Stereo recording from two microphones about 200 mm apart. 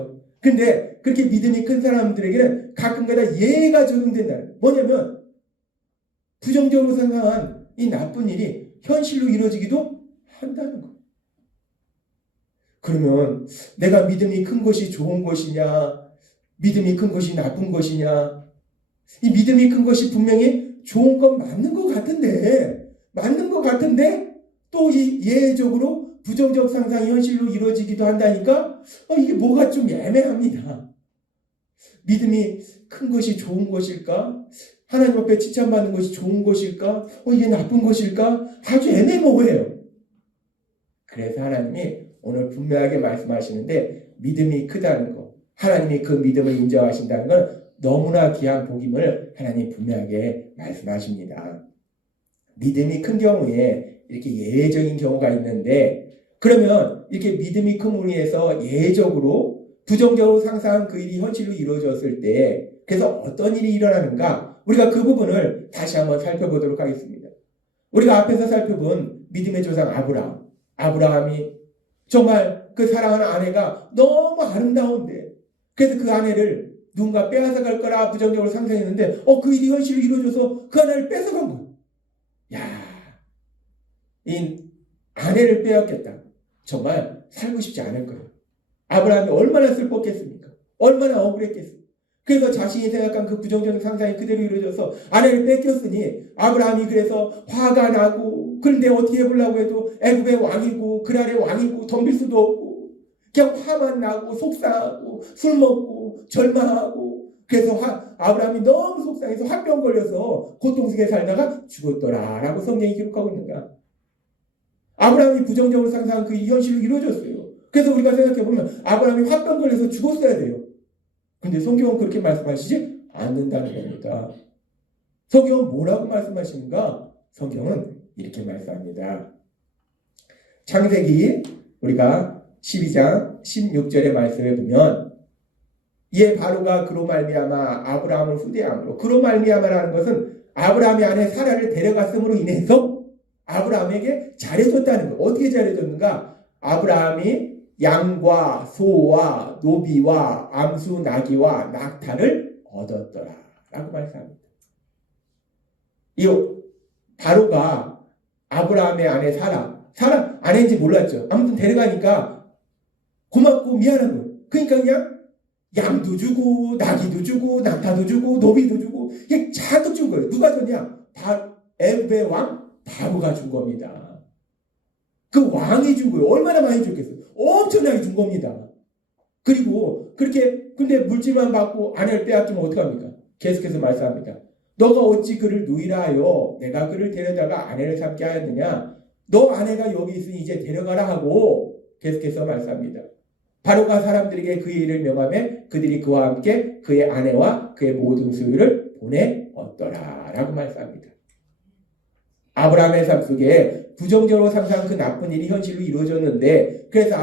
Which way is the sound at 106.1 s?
45° left (ahead or behind).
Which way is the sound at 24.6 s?
45° left (ahead or behind).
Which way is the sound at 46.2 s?
45° left (ahead or behind).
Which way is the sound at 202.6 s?
45° left (ahead or behind).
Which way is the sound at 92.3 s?
45° left (ahead or behind).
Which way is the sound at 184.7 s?
45° left (ahead or behind).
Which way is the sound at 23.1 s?
45° left (ahead or behind).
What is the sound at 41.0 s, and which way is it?
A man's voice, 45° left (ahead or behind).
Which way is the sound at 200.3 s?
45° left (ahead or behind).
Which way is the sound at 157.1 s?
45° left (ahead or behind).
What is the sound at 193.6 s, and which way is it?
A man's voice, 45° left (ahead or behind).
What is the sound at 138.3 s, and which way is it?
Speech, 45° left (ahead or behind).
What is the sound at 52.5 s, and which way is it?
Speech, 45° left (ahead or behind).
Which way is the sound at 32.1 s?
45° left (ahead or behind).